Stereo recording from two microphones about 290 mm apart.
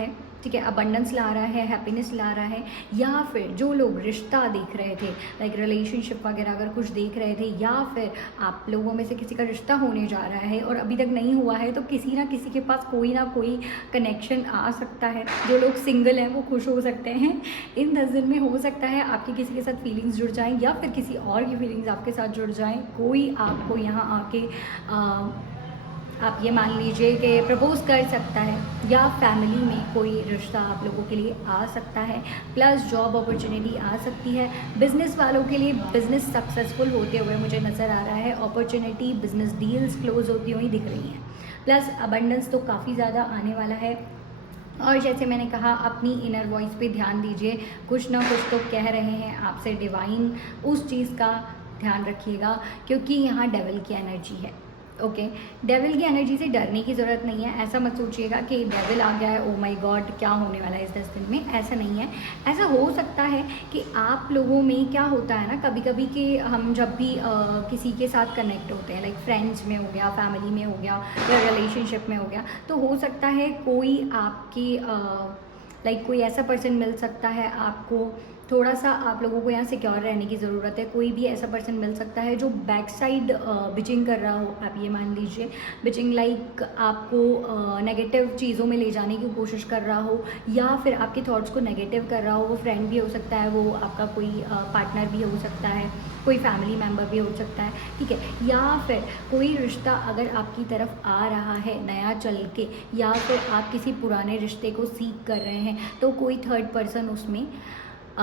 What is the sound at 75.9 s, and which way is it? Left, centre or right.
A woman's voice, right.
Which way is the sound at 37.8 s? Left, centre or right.
Right.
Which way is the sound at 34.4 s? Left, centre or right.
Right.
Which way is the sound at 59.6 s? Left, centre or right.
Right.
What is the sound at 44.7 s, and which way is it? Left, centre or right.
A woman's voice, right.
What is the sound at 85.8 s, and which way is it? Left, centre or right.
A woman's voice, right.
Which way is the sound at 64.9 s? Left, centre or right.
Right.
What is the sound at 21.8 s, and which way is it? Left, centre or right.
A woman's voice, right.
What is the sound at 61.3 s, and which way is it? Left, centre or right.
A woman's voice, right.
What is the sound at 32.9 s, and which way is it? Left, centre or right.
A woman's voice, right.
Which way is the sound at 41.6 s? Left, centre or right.
Right.